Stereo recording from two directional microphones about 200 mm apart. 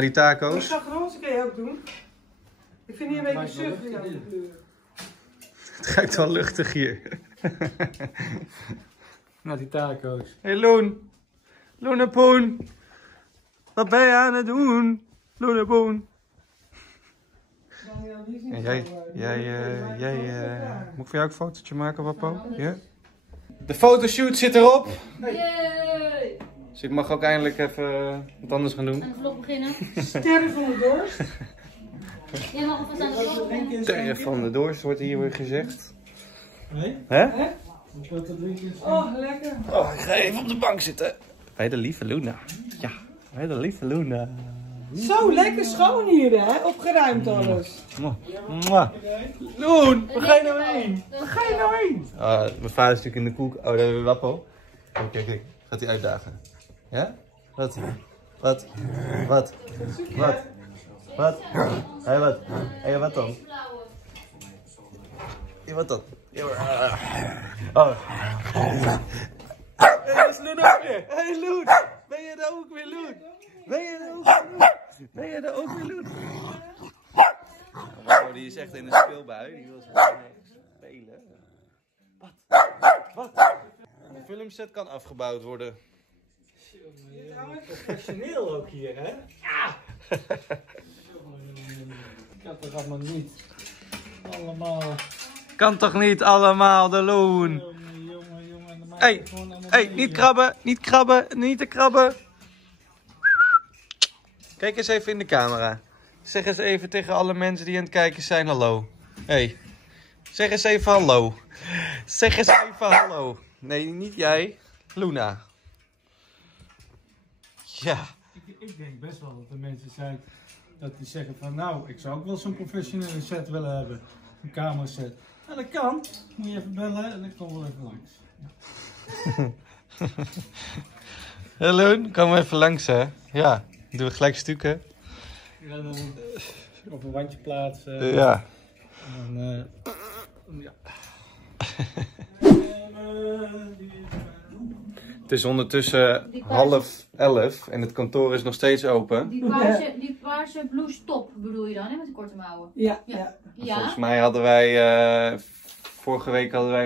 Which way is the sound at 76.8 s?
45° left (ahead or behind).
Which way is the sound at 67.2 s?
10° left (ahead or behind).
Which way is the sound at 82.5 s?
25° left (ahead or behind).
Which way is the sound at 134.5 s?
Centre (ahead or behind).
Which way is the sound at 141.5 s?
Centre (ahead or behind).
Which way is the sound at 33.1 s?
15° left (ahead or behind).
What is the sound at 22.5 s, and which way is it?
Speech, 10° right (ahead or behind).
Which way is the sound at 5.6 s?
15° right (ahead or behind).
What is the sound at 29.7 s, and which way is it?
Speech, 10° left (ahead or behind).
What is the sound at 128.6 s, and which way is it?
Goat, 15° left (ahead or behind).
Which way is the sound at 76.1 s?
20° left (ahead or behind).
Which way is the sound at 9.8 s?
25° left (ahead or behind).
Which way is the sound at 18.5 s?
10° right (ahead or behind).